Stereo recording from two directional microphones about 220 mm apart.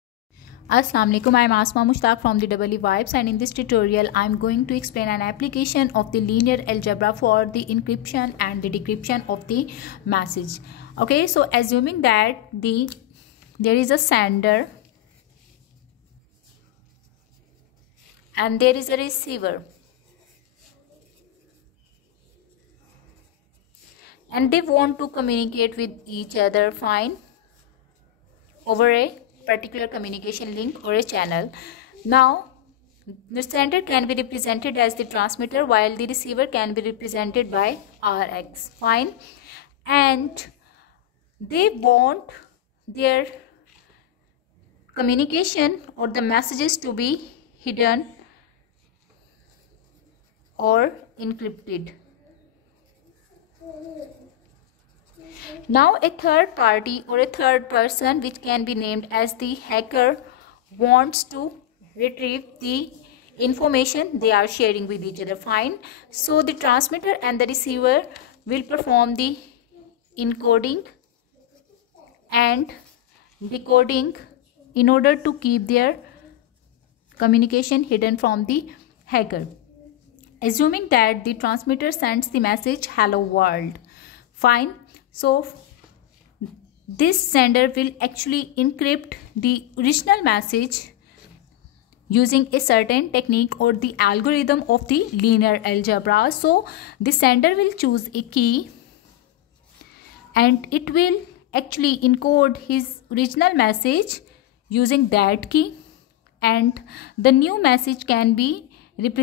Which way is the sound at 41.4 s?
45° left (ahead or behind).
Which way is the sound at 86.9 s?
45° left (ahead or behind).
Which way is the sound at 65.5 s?
45° left (ahead or behind).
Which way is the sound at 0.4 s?
40° left (ahead or behind).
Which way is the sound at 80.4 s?
40° left (ahead or behind).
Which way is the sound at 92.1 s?
45° left (ahead or behind).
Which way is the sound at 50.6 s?
45° left (ahead or behind).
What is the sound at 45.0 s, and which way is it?
A woman's voice, 45° left (ahead or behind).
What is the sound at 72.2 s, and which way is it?
A woman's voice, 45° left (ahead or behind).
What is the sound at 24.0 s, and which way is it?
A woman's voice, 45° left (ahead or behind).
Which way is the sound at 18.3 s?
45° left (ahead or behind).